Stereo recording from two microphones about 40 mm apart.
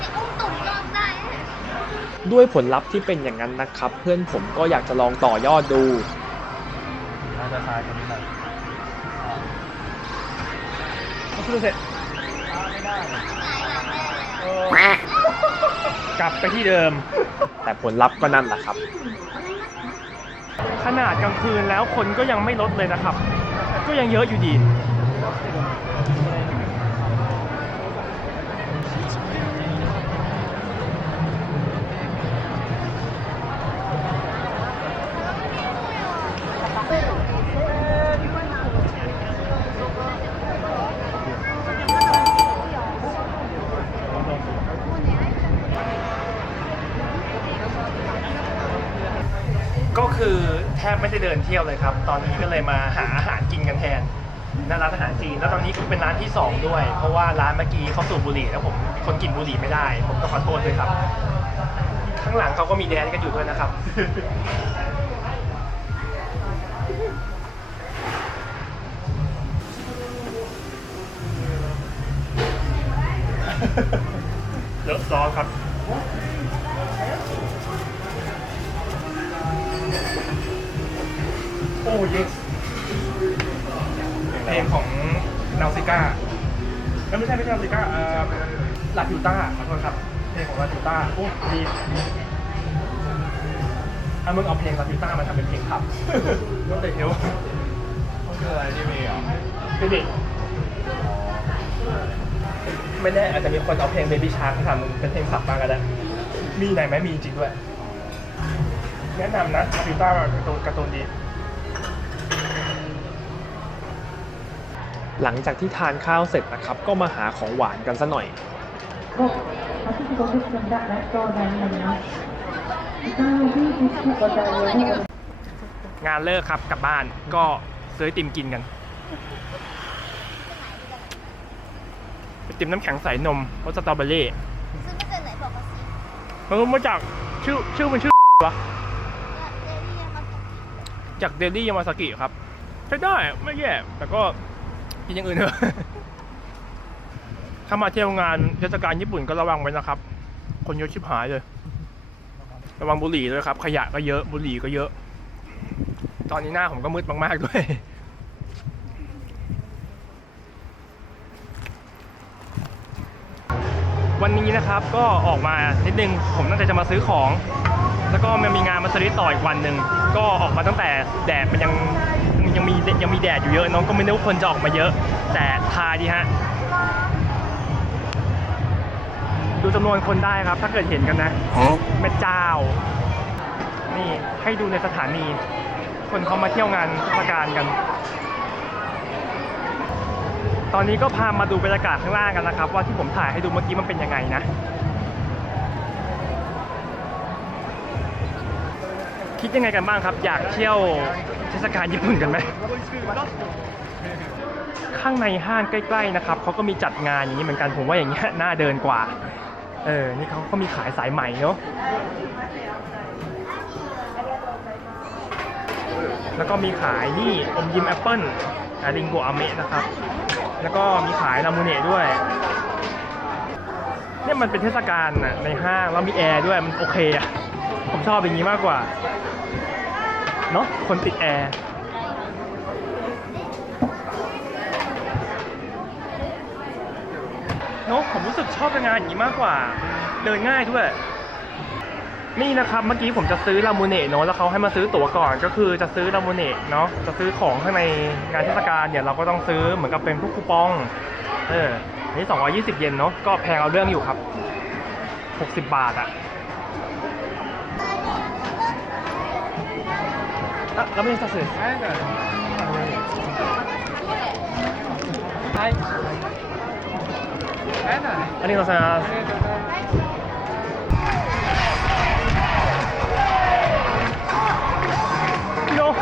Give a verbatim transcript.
อุ้มตุ่นลองได้ด้วยผลลัพธ์ที่เป็นอย่างนั้นนะครับเพื่อนผมก็อยากจะลองต่อยอดดูน่าจะซ้ายคนนี้หน่อยเขาคือเสร็จไม่ได้กลับไปที่เดิมแต่ผลลัพธ์ก็นั่นแหละครับขนาดกลางคืนแล้วคนก็ยังไม่ลดเลยนะครับก็ยังเยอะอยู่ดีก็คือแทบไม่ได้เดินเที่ยวเลยครับตอนนี้ก็เลยมาหาอาหารกินกันแทนณร้านอาหารจีนแล้วตอนนี้คือเป็นร้านที่สองด้วยเพราะว่าร้านเมื่อกี้เขาสูบบุหรี่แล้วผมคนกินบุหรี่ไม่ได้ผมก็ขอโทษด้วยครับข้างหลังเขาก็มีแดนกันอยู่ด้วยนะครับเยอะซอสครับโอ้ยเพลงของนาซิก้าไม่ใช่ไม่ใช่นาซิก้าเอ่อลาติวต้าขอโทษครับเพลงของลาติวต้าโอ้ดีถ้ามึงเอาเพลงลาติวต้ามาทำเป็นเพลงขับก็ได้เที่ยวคืออะไรที่มีอ่ะเป็นเด็กไม่แน่อาจจะมีคนเอาเพลง Baby Shark ทำเป็นเพลงขับมาก็ได้มีไหนไหมมีจริงด้วยแนะนำนะลาติวต้าการ์ตูนการ์ตูนดีหลังจากที่ทานข้าวเสร็จนะครับก็มาหาของหวานกันซะหน่อยงานเลิกครับกลับบ้านก็ซื้อติมกินกันติมน้ำแข็งใส่นมรสสตรอเบอรี่ซื้อมาจากไหนบอกมาสิมันมาจากชื่อชื่อมันชื่อวะจากเดลี่ยามาซากิครับใช้ได้ไม่แย่แต่ก็กินอย่างอื่นเถอะถ้ามาเที่ยวงานเทศกาลญี่ปุ่นก็ระวังไว้นะครับคนเยอะชิบหายเลยระวังบุหรี่ด้วยครับขยะก็เยอะบุหรี่ก็เยอะตอนนี้หน้าผมก็มืดมากๆด้วยวันนี้นะครับก็ออกมานิดนึงผมตั้งใจจะมาซื้อของแล้วก็มันมีงานมาสวิตต่ออีกวันหนึ่งก็ออกมาตั้งแต่แดดมันยังยังมียังมีแดดอยู่เยอะน้องก็ไม่รู้คนจะออกมาเยอะแต่ทายดีฮะดูจำนวนคนได้ครับถ้าเกิดเห็นกันนะแม่เจ้านี่ให้ดูในสถานีคนเขามาเที่ยวงานเทศกาลกันตอนนี้ก็พามาดูบรรยากาศข้างล่างกันนะครับว่าที่ผมถ่ายให้ดูเมื่อกี้มันเป็นยังไงนะคิดยังไงกันบ้างครับอยากเที่ยวเทศกาลญี่ปุ่นกันไหมข้างในห้างใกล้ๆนะครับเขาก็มีจัดงานอย่างนี้เหมือนกันผมว่าอย่างเงี้ยน่าเดินกว่าเออนี่เขาก็มีขายสายใหม่เนาะแล้วก็มีขายนี่อมยิ้มแอปเปิ้ลอาริงโกอาเมะนะครับแล้วก็มีขายลามูเนะด้วยเนี่ยมันเป็นเทศกาลน่ะในห้างแล้วมีแอร์ด้วยมันโอเคอะผมชอบอย่างนี้มากกว่าเนาะคนติดแอร์เนาะผมรู้สึกชอบงานอย่างนี้มากกว่าเดินง่ายด้วยนี่นะครับเมื่อกี้ผมจะซื้อลามูเนะเนาะแล้วเขาให้มาซื้อตั๋วก่อนก็คือจะซื้อลามูเนะเนาะจะซื้อของข้างในงานเทศกาลเนี่ยเราก็ต้องซื้อเหมือนกับเป็นพวกคูปองเออนี่สองร้อยยี่สิบเยนเนาะก็แพงเอาเรื่องอยู่ครับหกสิบบาทอะラーメンふたつです。はい。ありがとうございます。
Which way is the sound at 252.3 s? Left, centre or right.
Left.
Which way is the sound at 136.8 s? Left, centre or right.
Right.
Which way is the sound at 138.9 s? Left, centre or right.
Left.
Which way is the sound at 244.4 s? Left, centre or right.
Left.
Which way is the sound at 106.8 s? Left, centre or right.
Centre.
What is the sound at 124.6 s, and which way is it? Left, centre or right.
Speech, left.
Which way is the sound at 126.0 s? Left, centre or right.
Right.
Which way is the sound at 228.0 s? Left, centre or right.
Left.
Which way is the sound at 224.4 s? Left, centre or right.
Left.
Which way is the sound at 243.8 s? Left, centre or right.
Left.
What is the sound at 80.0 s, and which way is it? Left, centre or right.
Train, centre.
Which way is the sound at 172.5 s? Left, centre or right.
Centre.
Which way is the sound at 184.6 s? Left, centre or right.
Centre.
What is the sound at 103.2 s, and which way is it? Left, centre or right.
Speech, centre.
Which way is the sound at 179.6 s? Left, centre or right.
Left.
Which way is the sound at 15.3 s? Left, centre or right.
Centre.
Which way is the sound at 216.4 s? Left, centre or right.
Left.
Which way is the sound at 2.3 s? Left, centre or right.
Centre.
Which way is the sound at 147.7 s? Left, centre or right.
Right.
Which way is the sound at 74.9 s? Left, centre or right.
Centre.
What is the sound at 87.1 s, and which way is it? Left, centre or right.
Speech, centre.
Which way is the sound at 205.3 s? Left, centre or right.
Left.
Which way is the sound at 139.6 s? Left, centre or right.
Left.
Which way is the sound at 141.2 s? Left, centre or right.
Right.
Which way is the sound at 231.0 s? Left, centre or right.
Left.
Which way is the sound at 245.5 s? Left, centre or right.
Left.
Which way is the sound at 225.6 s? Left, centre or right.
Left.